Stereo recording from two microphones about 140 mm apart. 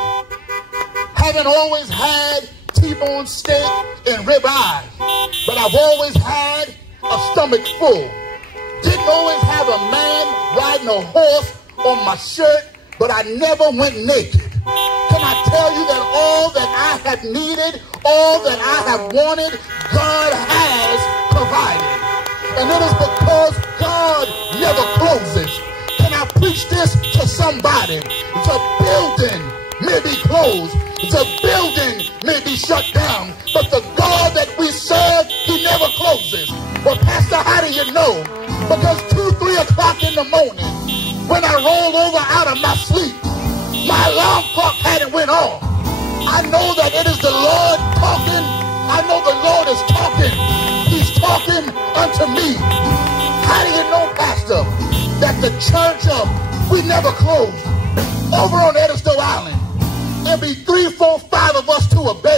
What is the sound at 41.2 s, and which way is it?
Speech, 30° left (ahead or behind).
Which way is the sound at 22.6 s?
30° left (ahead or behind).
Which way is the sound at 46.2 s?
30° left (ahead or behind).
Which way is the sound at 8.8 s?
30° left (ahead or behind).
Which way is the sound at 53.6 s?
30° left (ahead or behind).